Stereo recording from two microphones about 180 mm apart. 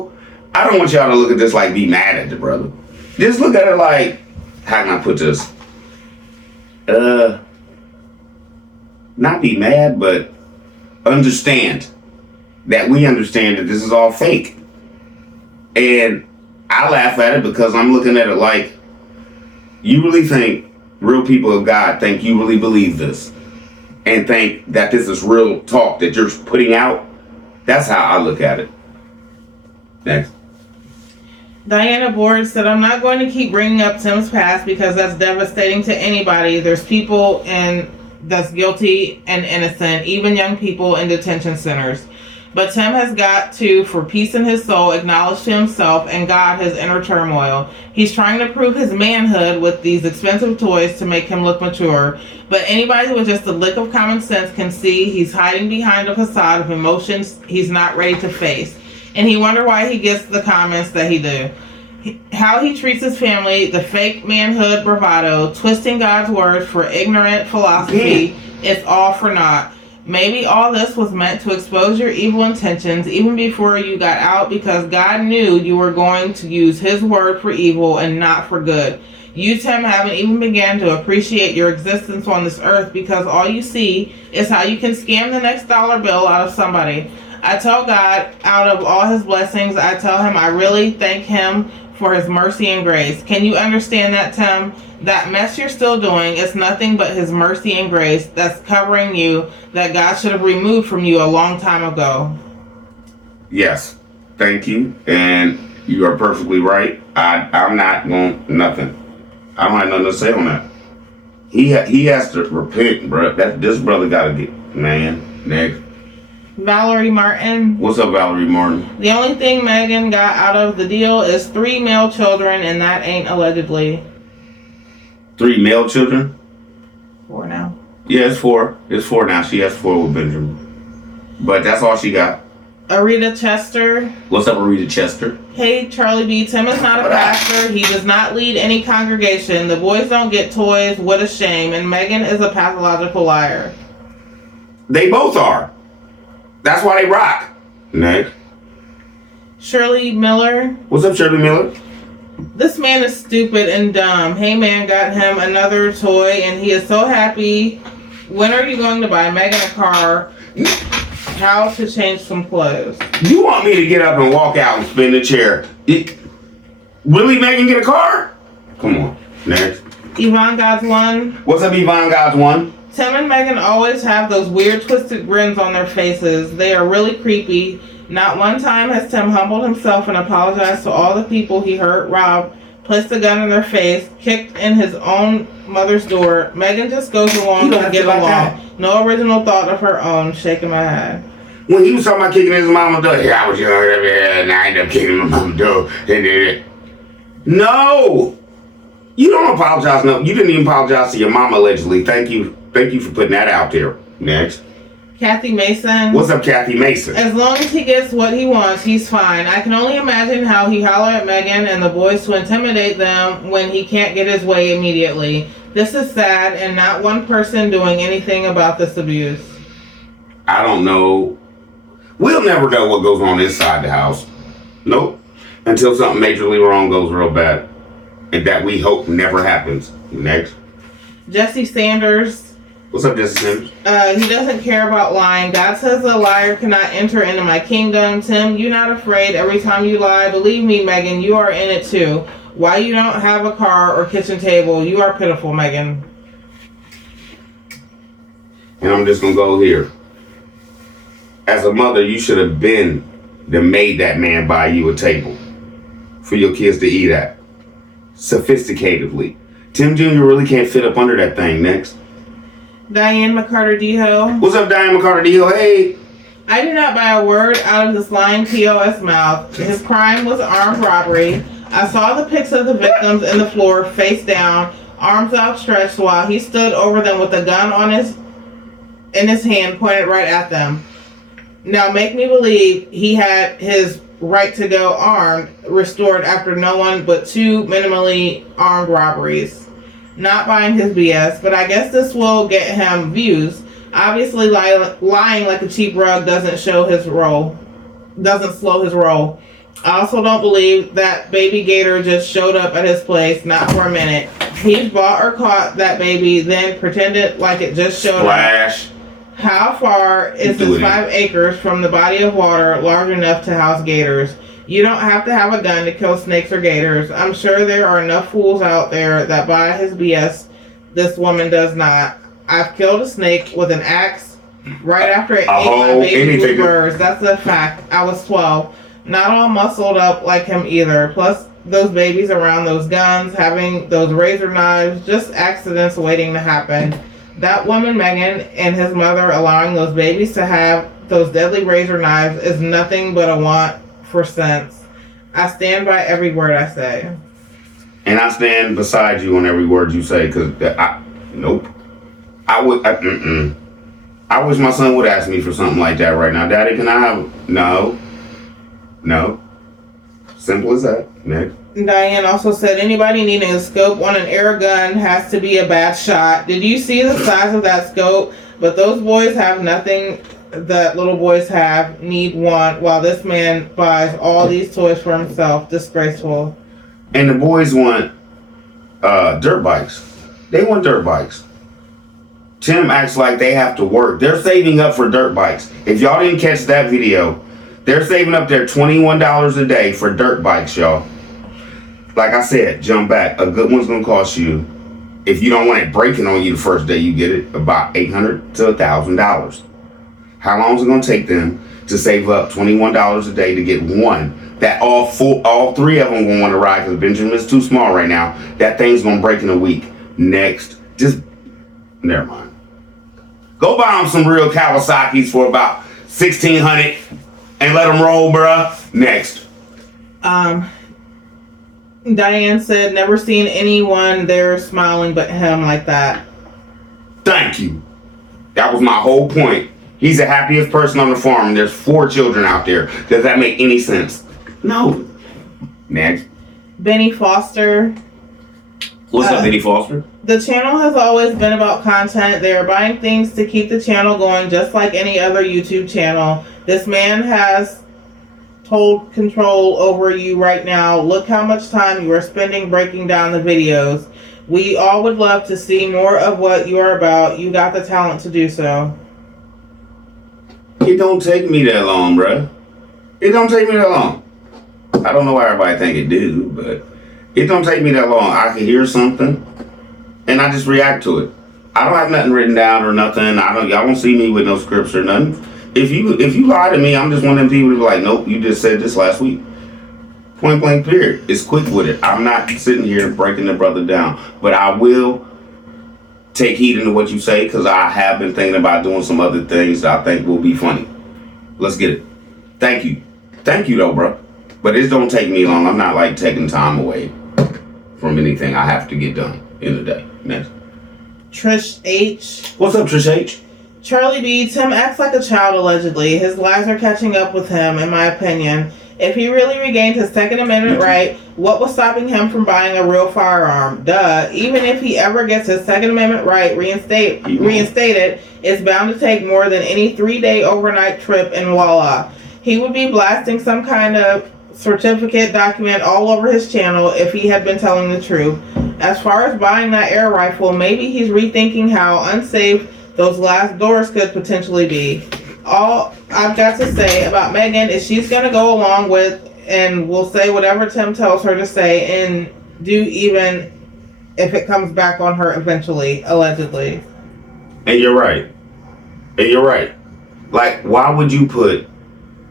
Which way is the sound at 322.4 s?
40° left (ahead or behind).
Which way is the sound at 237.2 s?
40° left (ahead or behind).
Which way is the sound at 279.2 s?
40° left (ahead or behind).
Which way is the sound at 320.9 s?
45° left (ahead or behind).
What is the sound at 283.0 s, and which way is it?
A man's voice, 40° left (ahead or behind).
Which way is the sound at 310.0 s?
45° left (ahead or behind).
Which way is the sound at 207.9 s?
40° left (ahead or behind).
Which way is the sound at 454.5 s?
40° left (ahead or behind).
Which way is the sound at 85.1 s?
40° left (ahead or behind).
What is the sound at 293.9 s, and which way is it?
A man's voice, 45° left (ahead or behind).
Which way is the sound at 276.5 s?
45° left (ahead or behind).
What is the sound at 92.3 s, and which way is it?
Speech, 40° left (ahead or behind).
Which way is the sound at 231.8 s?
40° left (ahead or behind).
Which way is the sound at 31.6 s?
40° left (ahead or behind).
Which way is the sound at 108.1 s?
5° right (ahead or behind).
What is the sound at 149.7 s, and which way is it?
Speech, 40° left (ahead or behind).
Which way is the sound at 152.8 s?
40° left (ahead or behind).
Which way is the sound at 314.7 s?
40° left (ahead or behind).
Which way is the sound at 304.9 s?
40° left (ahead or behind).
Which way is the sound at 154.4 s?
40° left (ahead or behind).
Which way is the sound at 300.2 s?
45° left (ahead or behind).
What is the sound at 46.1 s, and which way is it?
Speech, 40° left (ahead or behind).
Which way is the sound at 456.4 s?
40° left (ahead or behind).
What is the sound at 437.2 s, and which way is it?
Speech, 40° left (ahead or behind).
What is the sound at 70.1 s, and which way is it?
Speech, 40° left (ahead or behind).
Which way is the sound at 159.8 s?
40° left (ahead or behind).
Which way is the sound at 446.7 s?
40° left (ahead or behind).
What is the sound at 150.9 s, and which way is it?
Speech, centre (ahead or behind).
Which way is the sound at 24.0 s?
Centre (ahead or behind).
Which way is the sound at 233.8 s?
40° left (ahead or behind).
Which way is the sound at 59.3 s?
40° left (ahead or behind).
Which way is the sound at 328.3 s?
40° left (ahead or behind).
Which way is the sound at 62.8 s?
45° left (ahead or behind).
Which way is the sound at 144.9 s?
Centre (ahead or behind).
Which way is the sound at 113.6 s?
Centre (ahead or behind).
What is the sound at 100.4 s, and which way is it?
Speech, 40° left (ahead or behind).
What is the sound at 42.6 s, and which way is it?
Speech, 40° left (ahead or behind).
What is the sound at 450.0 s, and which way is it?
Speech, 40° left (ahead or behind).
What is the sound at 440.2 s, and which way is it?
Speech, 40° left (ahead or behind).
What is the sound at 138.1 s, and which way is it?
Speech, 40° left (ahead or behind).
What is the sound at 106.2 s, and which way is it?
Speech, centre (ahead or behind).